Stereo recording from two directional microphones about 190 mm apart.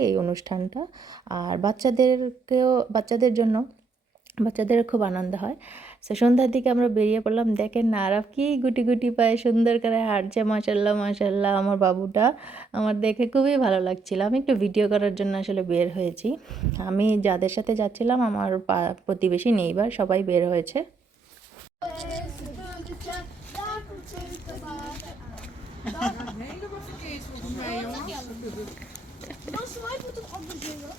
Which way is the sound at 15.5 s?
5° right (ahead or behind).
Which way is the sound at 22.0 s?
Centre (ahead or behind).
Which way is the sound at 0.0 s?
15° right (ahead or behind).